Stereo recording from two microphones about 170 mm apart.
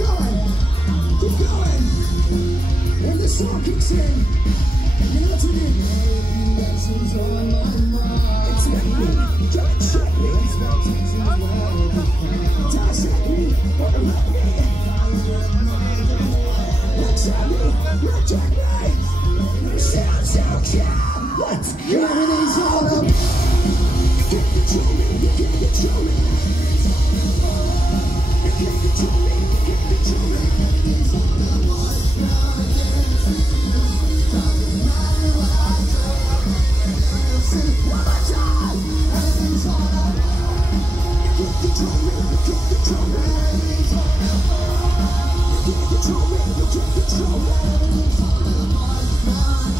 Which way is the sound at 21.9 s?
55° left (ahead or behind).